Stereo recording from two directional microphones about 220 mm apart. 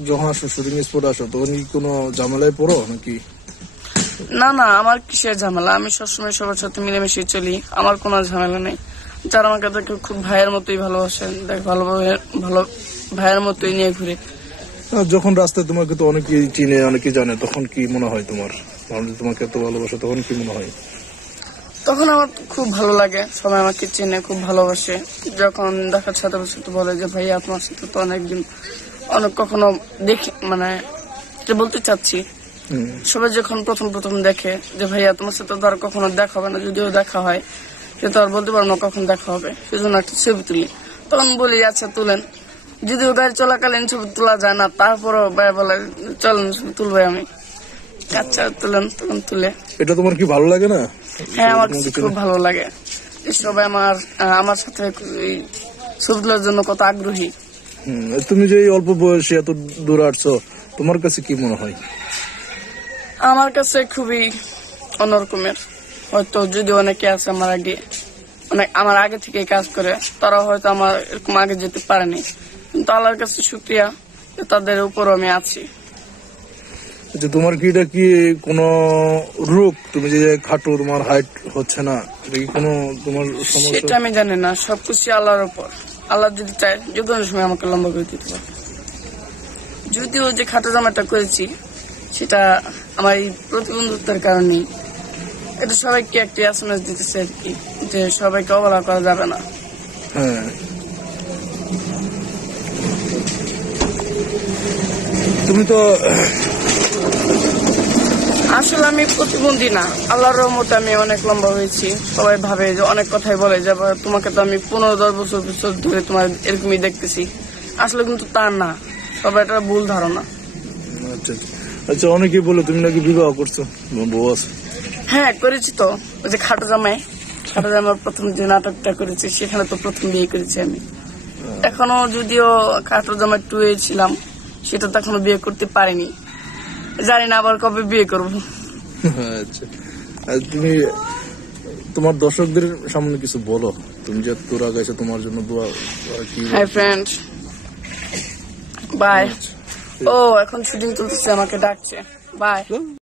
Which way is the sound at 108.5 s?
5° left (ahead or behind).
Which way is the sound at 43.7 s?
10° left (ahead or behind).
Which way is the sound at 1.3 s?
30° left (ahead or behind).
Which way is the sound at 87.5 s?
10° left (ahead or behind).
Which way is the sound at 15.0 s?
15° left (ahead or behind).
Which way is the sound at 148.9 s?
5° left (ahead or behind).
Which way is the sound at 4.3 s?
10° left (ahead or behind).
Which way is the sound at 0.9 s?
20° left (ahead or behind).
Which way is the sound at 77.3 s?
10° left (ahead or behind).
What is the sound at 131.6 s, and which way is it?
Speech, 10° left (ahead or behind).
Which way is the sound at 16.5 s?
10° left (ahead or behind).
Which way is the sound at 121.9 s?
Centre (ahead or behind).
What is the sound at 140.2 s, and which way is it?
Speech, 5° left (ahead or behind).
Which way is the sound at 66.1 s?
10° left (ahead or behind).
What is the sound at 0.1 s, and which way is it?
Speech, 30° left (ahead or behind).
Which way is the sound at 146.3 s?
Centre (ahead or behind).